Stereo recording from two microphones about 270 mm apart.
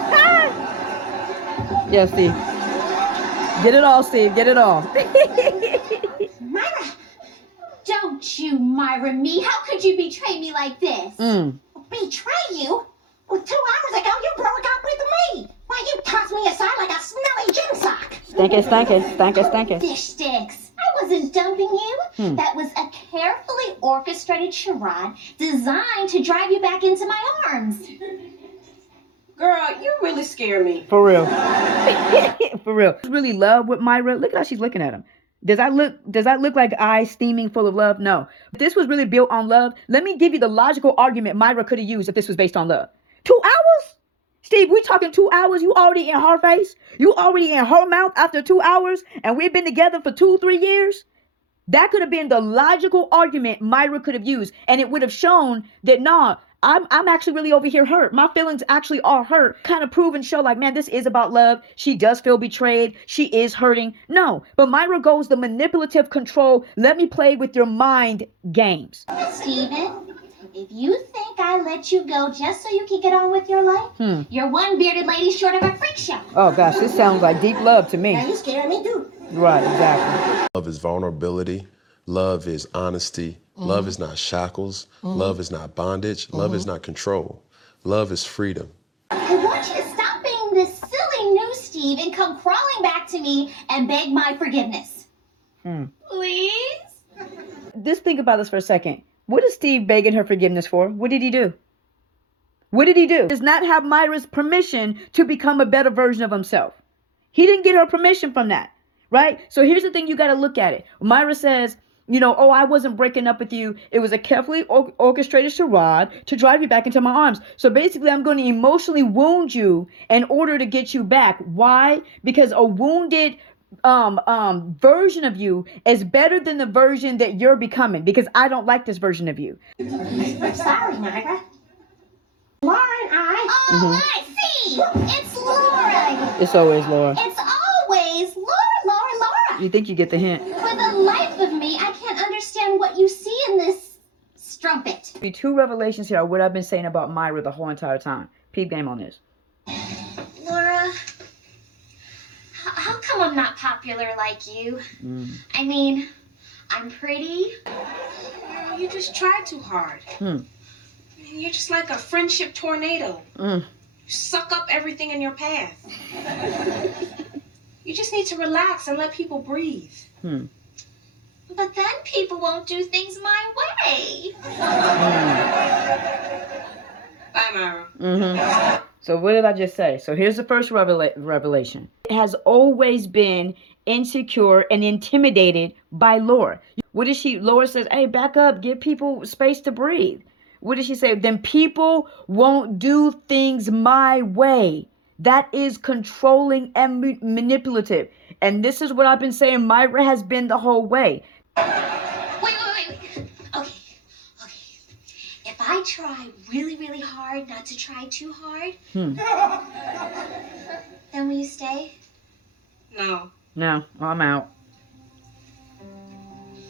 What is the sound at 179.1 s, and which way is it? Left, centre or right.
Speech, centre.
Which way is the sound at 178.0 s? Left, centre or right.
Centre.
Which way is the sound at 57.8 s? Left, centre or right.
Right.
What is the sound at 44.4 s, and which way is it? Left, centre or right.
A woman's voice, centre.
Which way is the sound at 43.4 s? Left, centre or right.
Centre.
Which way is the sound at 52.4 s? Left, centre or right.
Right.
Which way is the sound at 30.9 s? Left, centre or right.
Centre.